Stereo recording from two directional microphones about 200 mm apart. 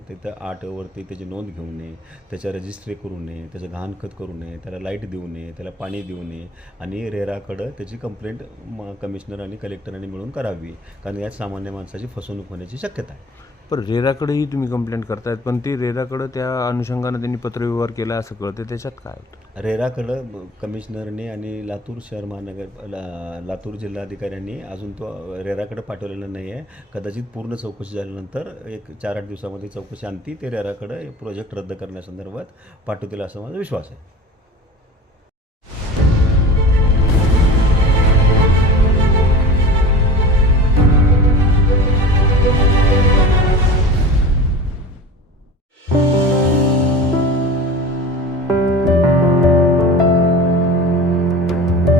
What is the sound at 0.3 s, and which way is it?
Speech, 5° right (ahead or behind).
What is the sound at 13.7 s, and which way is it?
A man's voice, 20° left (ahead or behind).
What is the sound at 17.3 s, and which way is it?
Speech, 15° left (ahead or behind).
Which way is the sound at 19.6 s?
5° right (ahead or behind).